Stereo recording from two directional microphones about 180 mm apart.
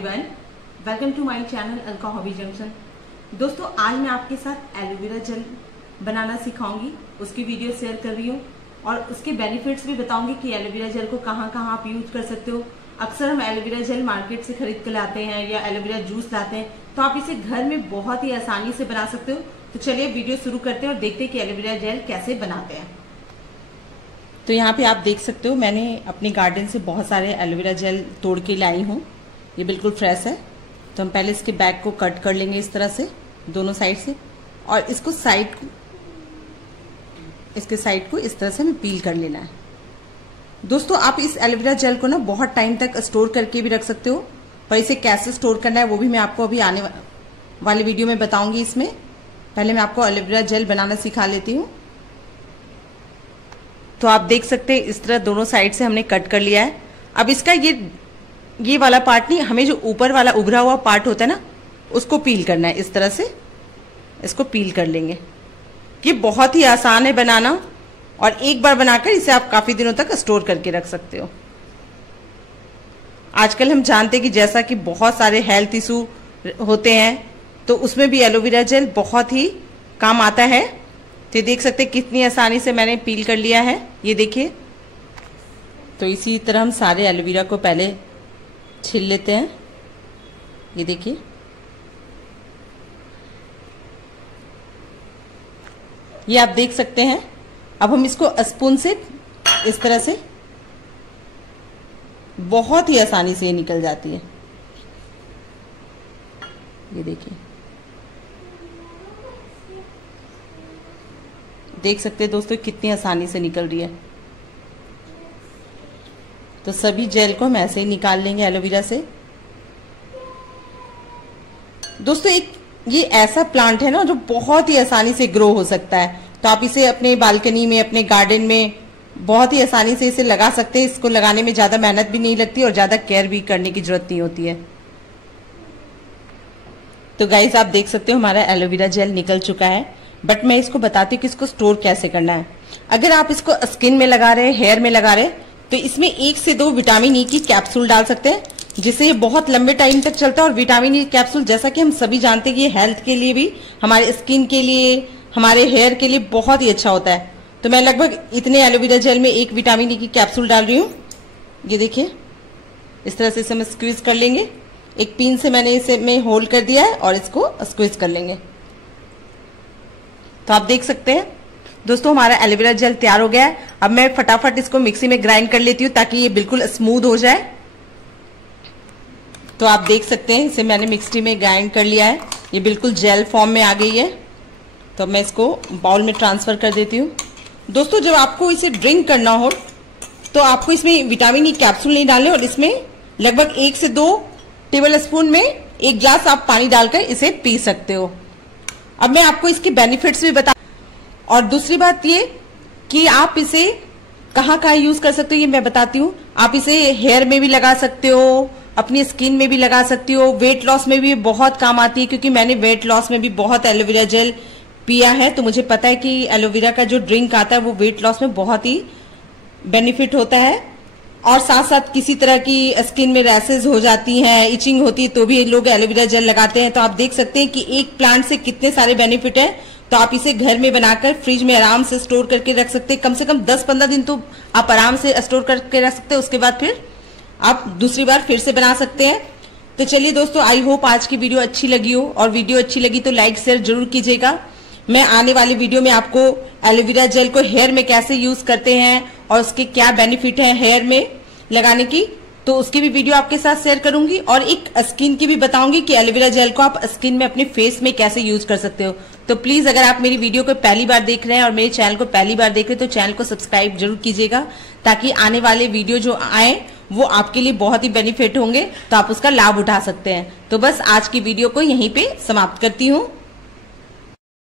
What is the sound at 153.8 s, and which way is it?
A woman's voice, 25° left (ahead or behind).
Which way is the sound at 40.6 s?
20° left (ahead or behind).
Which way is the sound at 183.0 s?
25° left (ahead or behind).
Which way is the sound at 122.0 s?
25° left (ahead or behind).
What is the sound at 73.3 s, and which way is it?
A woman's voice, 10° left (ahead or behind).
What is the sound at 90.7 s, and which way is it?
A woman's voice, 25° left (ahead or behind).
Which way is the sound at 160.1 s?
30° left (ahead or behind).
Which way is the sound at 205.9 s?
30° left (ahead or behind).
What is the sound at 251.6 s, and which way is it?
A woman's voice, 30° left (ahead or behind).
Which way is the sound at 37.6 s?
20° left (ahead or behind).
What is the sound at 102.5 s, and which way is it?
A woman's voice, 35° left (ahead or behind).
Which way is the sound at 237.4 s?
35° left (ahead or behind).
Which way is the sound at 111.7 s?
20° left (ahead or behind).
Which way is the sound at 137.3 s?
25° left (ahead or behind).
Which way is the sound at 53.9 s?
10° left (ahead or behind).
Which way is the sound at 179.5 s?
25° left (ahead or behind).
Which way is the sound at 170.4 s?
20° left (ahead or behind).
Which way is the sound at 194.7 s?
25° left (ahead or behind).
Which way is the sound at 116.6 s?
25° left (ahead or behind).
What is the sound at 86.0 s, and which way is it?
A woman's voice, 25° left (ahead or behind).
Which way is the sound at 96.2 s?
25° left (ahead or behind).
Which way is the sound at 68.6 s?
10° left (ahead or behind).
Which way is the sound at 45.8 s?
20° left (ahead or behind).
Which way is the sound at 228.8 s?
35° left (ahead or behind).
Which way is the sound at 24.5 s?
25° left (ahead or behind).